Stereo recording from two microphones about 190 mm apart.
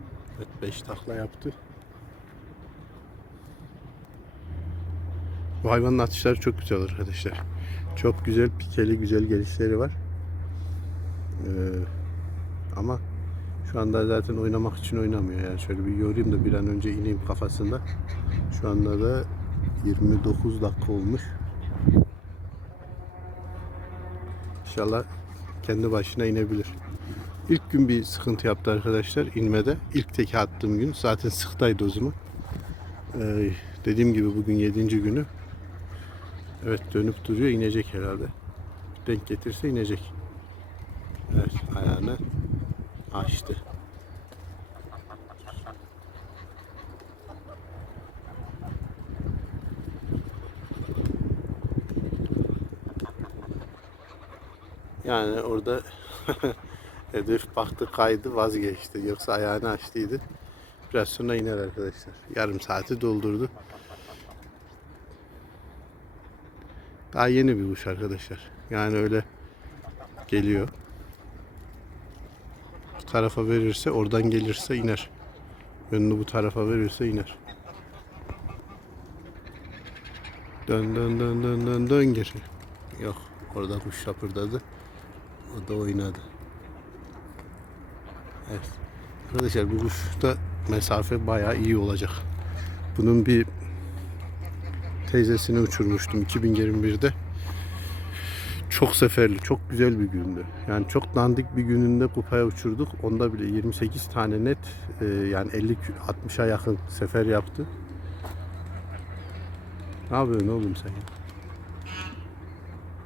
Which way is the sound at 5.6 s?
5° right (ahead or behind).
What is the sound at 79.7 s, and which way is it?
Ratchet, 50° left (ahead or behind).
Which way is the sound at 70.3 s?
Centre (ahead or behind).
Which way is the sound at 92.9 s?
15° right (ahead or behind).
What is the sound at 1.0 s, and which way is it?
Speech, 5° right (ahead or behind).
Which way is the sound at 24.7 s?
10° left (ahead or behind).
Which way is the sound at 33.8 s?
Centre (ahead or behind).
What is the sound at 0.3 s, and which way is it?
Speech, 5° left (ahead or behind).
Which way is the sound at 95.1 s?
20° right (ahead or behind).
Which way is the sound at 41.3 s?
10° left (ahead or behind).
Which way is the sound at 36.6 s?
10° left (ahead or behind).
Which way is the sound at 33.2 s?
10° right (ahead or behind).